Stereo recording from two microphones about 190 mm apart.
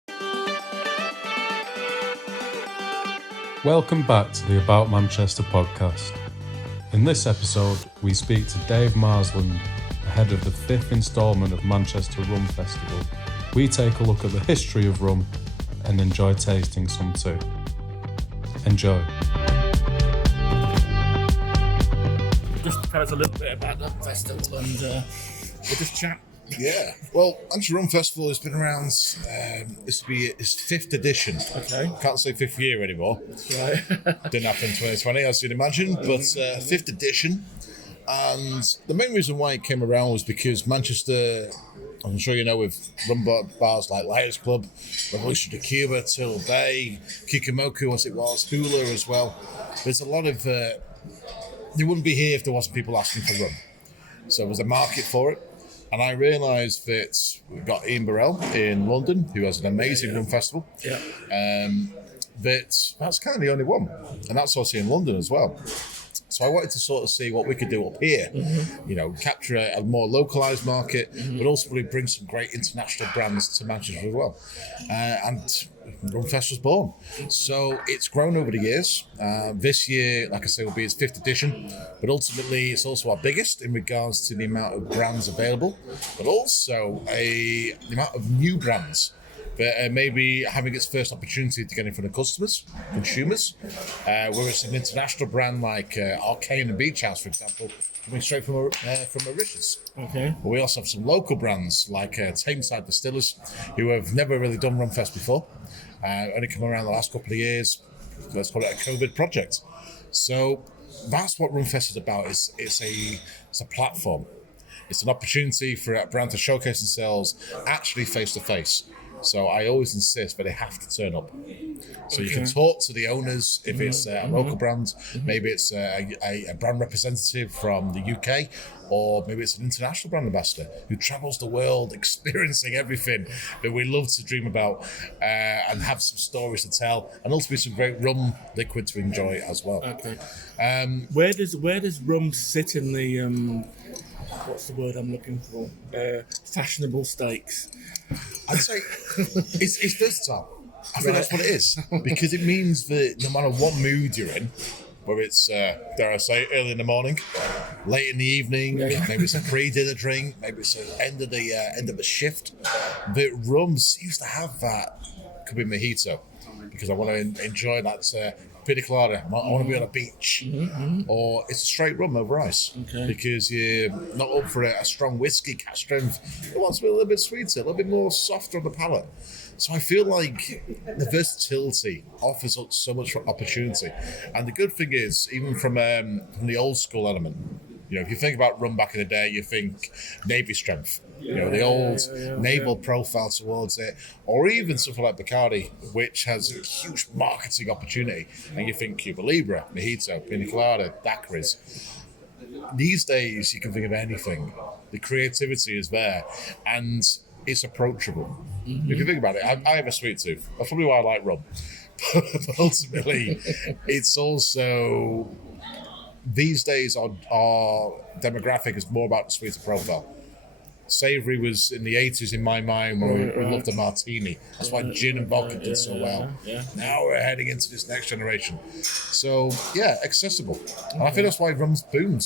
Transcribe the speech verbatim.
Welcome back to the About Manchester podcast. In this episode, we speak to Dave Marsland ahead of the fifth instalment of Manchester Rum Festival. We take a look at the history of rum and enjoy tasting some too. Enjoy. Just tell us a little bit about the festival and uh, we'll just chat. Yeah, well, Manchester Rum Festival has been around, um, this will be its fifth edition. Okay. Can't say fifth year anymore. Right. Didn't happen in twenty twenty, as you'd imagine, but uh, fifth edition. And the main reason why it came around was because Manchester, I'm sure you know, with rum bars like Liars Club, Revolution de Cuba, Turtle Bay, Kikimoku as it was, Bula as well. There's a lot of, uh, they wouldn't be here if there wasn't people asking for rum. So there was a market for it. And I realised that we've got Ian Burrell in London, who has an amazing rum festival. Yeah. Um, that that's kind of the only one. And that's also in London as well. So I wanted to sort of see what we could do up here. Mm-hmm. You know, capture a, a more localised market, mm-hmm. but also bring some great international brands to Manchester as well. Uh, and Rumfest was born. So it's grown over the years. Uh, this year, like I say, will be its fifth edition, but ultimately it's also our biggest in regards to the amount of brands available, but also a, the amount of new brands that uh, maybe having its first opportunity to get in front of customers, consumers. Uh, whether it's an international brand like uh, Arcane and Beach House, for example, coming straight from uh, from Mauritius. Okay. But we also have some local brands like uh, Tameside Distillers, who have never really done Rumfest before. Uh, only come around the last couple of years. Let's call it a COVID project. So that's what Rumfest is about. It's, it's, a, it's a platform. It's an opportunity for a brand to showcase themselves actually face-to-face. So I always insist that they have to turn up. So okay. You can talk to the owners if it's uh, a local brand, mm-hmm. maybe it's a, a, a brand representative from the U K, or maybe it's an international brand ambassador who travels the world experiencing everything that we love to dream about uh, and have some stories to tell, and ultimately some great rum liquid to enjoy as well. Okay. Um, where does where does rum sit in the um, what's the word I'm looking for? Uh, fashionable stakes. I'd say it's, it's versatile. I think right. that's what it is, because it means that no matter what mood you're in, whether it's, uh, dare I say, early in the morning, late in the evening, yeah, yeah. maybe it's a pre-dinner drink, maybe it's the end of the uh, end of the shift, that rum seems to have that. Could be mojito, because I want to enjoy that uh, pina colada. I want to be on a beach, mm-hmm. or it's a straight rum over ice, okay. because you're not up for a, a strong whiskey cask strength. It wants to be a little bit sweeter, a little bit more softer on the palate. So I feel like the versatility offers up so much opportunity. And the good thing is, even from um, from the old school element, you know, if you think about rum back in the day, you think Navy strength, you know, the old yeah, yeah, yeah, naval yeah. profile towards it, or even something like Bacardi, which has a huge marketing opportunity. And you think Cuba Libre, Mojito, Pina Colada, daiquiris. These days, you can think of anything. The creativity is there, and it's approachable. Mm-hmm. If you think about it, I, I have a sweet tooth. That's probably why I like rum. But ultimately, it's also, these days, our, our demographic is more about the sweeter profile. Savoury was in the eighties in my mind when we, we loved the martini. That's why gin and vodka did so well. Yeah. Now we're heading into this next generation. So, yeah, accessible. And I think that's why rum's boomed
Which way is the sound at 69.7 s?
45° left (ahead or behind).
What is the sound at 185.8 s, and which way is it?
Speech, 50° left (ahead or behind).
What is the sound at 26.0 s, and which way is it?
Speech, 50° right (ahead or behind).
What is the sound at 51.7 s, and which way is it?
Speech, 45° left (ahead or behind).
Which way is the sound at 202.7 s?
50° left (ahead or behind).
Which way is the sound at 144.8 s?
45° right (ahead or behind).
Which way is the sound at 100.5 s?
50° left (ahead or behind).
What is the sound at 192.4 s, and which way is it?
Speech, 45° left (ahead or behind).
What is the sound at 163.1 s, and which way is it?
Speech, 45° left (ahead or behind).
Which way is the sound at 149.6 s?
50° left (ahead or behind).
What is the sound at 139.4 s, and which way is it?
Speech, 45° left (ahead or behind).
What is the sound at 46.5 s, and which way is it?
Speech, 45° left (ahead or behind).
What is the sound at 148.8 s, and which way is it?
Speech, 45° right (ahead or behind).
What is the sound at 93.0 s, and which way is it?
Speech, 45° left (ahead or behind).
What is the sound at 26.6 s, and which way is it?
Speech, 45° left (ahead or behind).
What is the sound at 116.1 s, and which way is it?
Speech, 45° left (ahead or behind).